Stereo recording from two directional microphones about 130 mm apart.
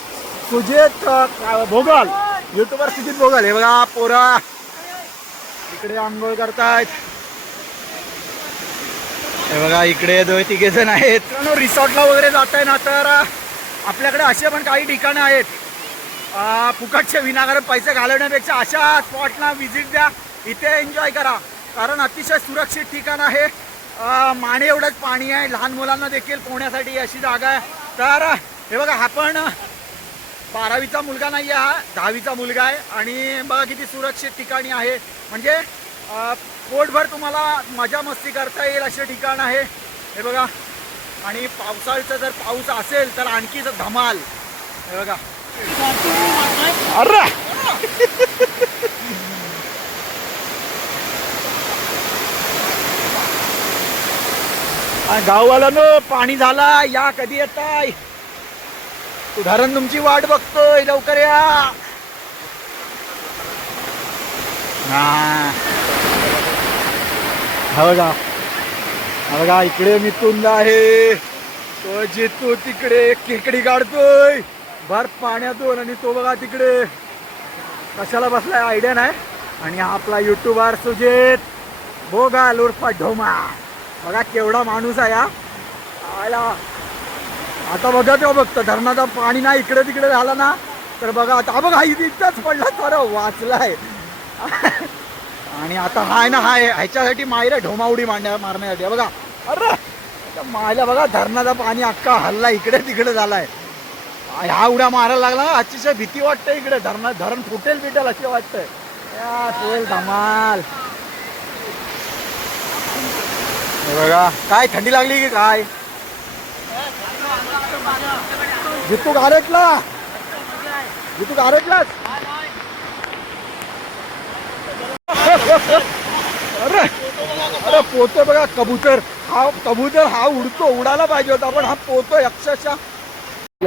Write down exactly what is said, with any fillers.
सुजित भोगल, YouTuber Sujit भोगल. हे बघा पोरा इकडे आंघोळ करतायत. हे बघा इकडे दोन तिघे जण आहेत. रिसॉर्टला वगैरे जात आहे ना, तर आपल्याकडे असे पण काही ठिकाणं आहेत फुकटचे विनाकारण पैसे घालवण्यापेक्षा अशा स्पॉटला व्हिजिट द्या, इथे एन्जॉय करा. कारण अतिशय सुरक्षित ठिकाण आहे. माने एवढंच पाणी आहे, लहान मुलांना देखील पोहण्यासाठी अशी जागा आहे. तर हे बघा हा पण बारावीचा मुलगा नाही आहे, हा दहावीचा मुलगा आहे. आणि बघा किती सुरक्षित ठिकाणी आहे, म्हणजे पोटभर तुम्हाला मजा मस्ती करता येईल असे ठिकाण आहे. हे बघा, आणि पावसाळ्याचा जर पाऊस असेल तर आणखीच धमाल. हे बघा अरे गाववाल्यानो पाणी झाला, या कधी येताय? उदाहरण तुमची वाट बघतोय, लवकर या. हा बघा बघा इकडे मिथुन आहे, तो जितू तिकडे खेकडी काढतोय भर पाण्यातून. आणि तो बघा तिकडे कशाला बसलाय आयडिया नाही. आणि हा आपला युट्यूबर सुजित भोगल उर्फ ढोमा. बघा केवढा माणूस आहे हा. आला आता बघा तेव्हा बघतं धरणाचं पाणी ना इकडे तिकडे झालं ना, तर बघा आता बघा इथंच पडला तर वाचलाय. आणि आता हा आहे ना, हा ह्याच्यासाठी मायला ढोमा उडी मारण्या मारण्यासाठी. बघा अरे मायला बघा धरणाचं पाणी अख्खा हल्ला इकडे तिकडे झालाय. ह्या उड्या मारायला लागला ना, अतिशय भीती वाटते. इकडे धरण धरण फुटेल बिटेल असे वाटतंय. या धमाल. बघा काय थंडी लागली की काय? जितू गारटला, जितू गारटलाच. अरे अरे पोहतोय बघा कबूतर. हा कबूतर हा उडतो, उडायला पाहिजे होता पण हा पोहतोय अक्षरशः.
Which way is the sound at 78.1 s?
10° left (ahead or behind).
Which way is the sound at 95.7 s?
10° left (ahead or behind).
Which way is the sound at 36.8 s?
5° left (ahead or behind).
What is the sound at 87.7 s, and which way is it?
Speech, 20° left (ahead or behind).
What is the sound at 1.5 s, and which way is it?
Speech, 5° left (ahead or behind).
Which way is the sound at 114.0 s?
Centre (ahead or behind).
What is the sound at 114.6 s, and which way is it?
Speech, 10° left (ahead or behind).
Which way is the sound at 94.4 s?
10° left (ahead or behind).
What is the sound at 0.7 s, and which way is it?
Speech, 20° left (ahead or behind).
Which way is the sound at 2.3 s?
15° left (ahead or behind).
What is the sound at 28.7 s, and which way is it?
Speech, 25° left (ahead or behind).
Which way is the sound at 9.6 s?
Centre (ahead or behind).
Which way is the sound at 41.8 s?
Centre (ahead or behind).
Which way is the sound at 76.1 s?
Centre (ahead or behind).